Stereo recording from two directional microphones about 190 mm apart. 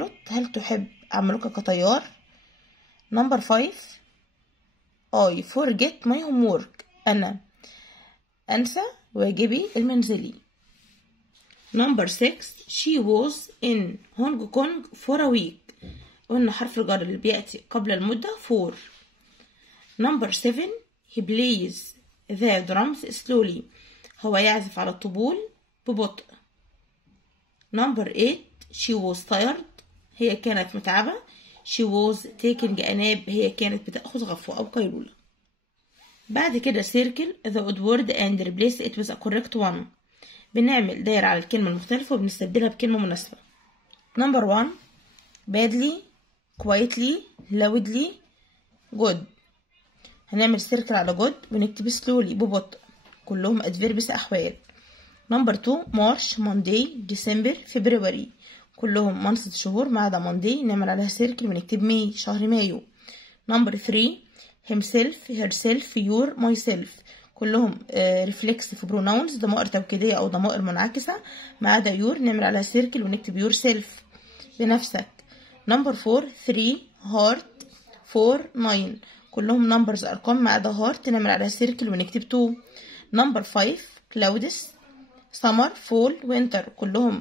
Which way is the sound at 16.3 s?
35° left (ahead or behind).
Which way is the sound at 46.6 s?
25° left (ahead or behind).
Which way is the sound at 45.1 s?
20° left (ahead or behind).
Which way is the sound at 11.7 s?
40° left (ahead or behind).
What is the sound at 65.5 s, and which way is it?
Speech, 25° left (ahead or behind).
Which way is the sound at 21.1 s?
35° left (ahead or behind).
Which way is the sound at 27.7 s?
35° left (ahead or behind).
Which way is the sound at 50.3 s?
20° left (ahead or behind).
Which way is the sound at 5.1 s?
20° left (ahead or behind).